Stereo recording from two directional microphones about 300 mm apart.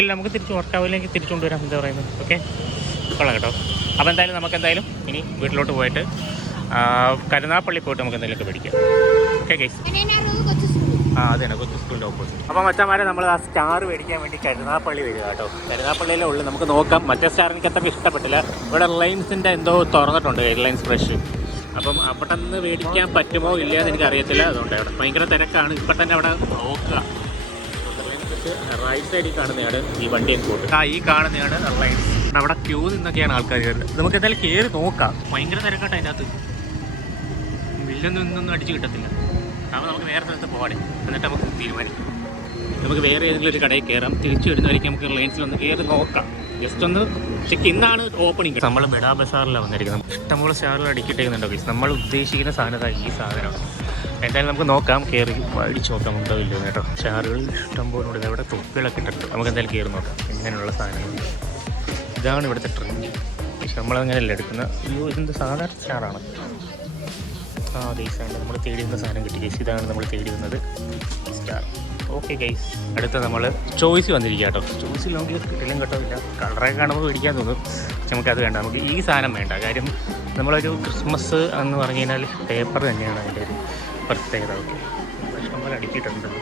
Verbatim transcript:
നമുക്ക് തിരിച്ച് വർക്കാവില്ലെങ്കിൽ തിരിച്ചുകൊണ്ട് വരാം, എന്താ പറയുന്നത്. ഓക്കെ, കൊള്ളാം കേട്ടോ. അപ്പോൾ എന്തായാലും നമുക്ക് എന്തായാലും ഇനി വീട്ടിലോട്ട് പോയിട്ട് കരുനാഗപ്പള്ളി പോയിട്ട് നമുക്ക് എന്തെങ്കിലുമൊക്കെ മേടിക്കാം. ഓക്കെ ഗൈസ്, ആ അതെ കൊച്ചു സ്കൂളിൻ്റെ ഓപ്പോസിറ്റ്. അപ്പോൾ മച്ചന്മാരെ നമ്മൾ ആ സ്റ്റാർ മേടിക്കാൻ വേണ്ടി കരുനാഗപ്പള്ളി വരിക കേട്ടോ. കരുനാഗപ്പള്ളിയിലെ ഉള്ളിൽ നമുക്ക് നോക്കാം. മറ്റേ സ്റ്റാർ എനിക്ക് അത്ര ഇഷ്ടപ്പെട്ടില്ല. ഇവിടെ റിലയൻസിൻ്റെ എന്തോ തുറന്നിട്ടുണ്ട്, റിലയൻസ് ഫ്രഷ്. അപ്പം അവിടെ നിന്ന് മേടിക്കാൻ പറ്റുമോ ഇല്ല എന്ന് എനിക്കറിയത്തില്ല. അതുകൊണ്ട് അവിടെ ഭയങ്കര തിരക്കാണ്. ഇപ്പം തന്നെ അവിടെ നോക്കുക. റൈറ്റ് സൈഡിൽ കാണുന്നതാണ് ഈ വണ്ടി എൻകോട്ട്. ആ ഈ കാണുന്നതാണ് റിലയൻസ്. അവിടെ ക്യൂ നിന്നൊക്കെയാണ് ആൾക്കാർ കയറുന്നത്. നമുക്ക് എന്തായാലും കയറി നോക്കാം. ഭയങ്കര തിരക്കാട്ടോ അതിൻ്റെ അകത്ത്. ബില്ലൊന്നും ഇന്നൊന്നും അടിച്ച് കിട്ടത്തില്ല. അപ്പോൾ നമുക്ക് വേറെ സ്ഥലത്ത് പോകണേ, എന്നിട്ട് നമുക്ക് തീരുമാനിക്കാം. നമുക്ക് വേറെ ഏതെങ്കിലും ഒരു കടയിൽ കയറാം. തിരിച്ചു വരുന്നവരേക്ക് നമുക്ക് റിലയൻസിൽ ഒന്ന് കയറി നോക്കാം. ജസ്റ്റ് ഒന്ന് ചെക്ക്. ഇന്നാണ് ഓപ്പണിങ്. നമ്മൾ മെഡാ ബസാറിലാണ് വന്നിരിക്കുന്നത്. ഇഷ്ടംപോലെ സ്റ്റാറുകൾ അടിക്കിട്ടേക്കുന്നുണ്ടോ ഗൈസ്. നമ്മൾ ഉദ്ദേശിക്കുന്ന സാധനമാണ് ഈ സാധനമാണ്. എന്തായാലും നമുക്ക് നോക്കാം, കയറി മേടിച്ച് നോക്കാം ഉണ്ടോ ഇല്ലോ കേട്ടോ. സ്റ്റാറുകൾ ഇഷ്ടംപോലെ ഉണ്ട്. ഇവിടെ തൊപ്പികളൊക്കെ ഇട്ടിട്ട് നമുക്ക് എന്തായാലും കയറി നോക്കാം ഇങ്ങനെയുള്ള സാധനങ്ങൾ. ഇതാണ് ഇവിടുത്തെ ട്രെൻഡ്. പക്ഷെ നമ്മളങ്ങനെയല്ല എടുക്കുന്ന. അയ്യോ ഇതെന്ത് സാധാരണ സ്റ്റാറാണ്. ആ ഗൈസാണ് നമ്മൾ തേടിയുന്ന സാധനം കിട്ടി ഗൈസ്. ഇതാണ് നമ്മൾ തേടിയുന്നത് സ്റ്റാർ. ഓക്കെ ഗൈസ്, അടുത്ത നമ്മൾ ചോയ്സ് വന്നിരിക്കുക കേട്ടോ. ചോയ്സിൽ നമുക്ക് കിട്ടില്ല കേട്ടോ. ഇല്ല കളറൊക്കെ കാണുമ്പോൾ മേടിക്കാൻ തോന്നും. പക്ഷെ നമുക്കത് വേണ്ട. നമുക്ക് ഈ സാധനം വേണ്ട. കാര്യം നമ്മളൊരു ക്രിസ്മസ് എന്ന് പറഞ്ഞു കഴിഞ്ഞാൽ പേപ്പർ തന്നെയാണ് അതിൻ്റെ ഒരു പ്രത്യേകത. ഓക്കെ ഇഷ്ടംപോലെ അടിക്കിയിട്ടുണ്ട്.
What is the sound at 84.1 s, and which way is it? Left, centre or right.
Speech, centre.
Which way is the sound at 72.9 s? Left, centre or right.
Centre.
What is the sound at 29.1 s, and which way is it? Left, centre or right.
Speech, centre.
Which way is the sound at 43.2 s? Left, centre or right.
Centre.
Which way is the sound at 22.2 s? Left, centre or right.
Centre.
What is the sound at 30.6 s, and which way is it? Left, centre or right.
Speech, centre.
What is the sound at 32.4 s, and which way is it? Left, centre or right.
Speech, centre.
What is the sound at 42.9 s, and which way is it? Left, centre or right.
Speech, centre.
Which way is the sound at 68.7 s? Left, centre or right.
Centre.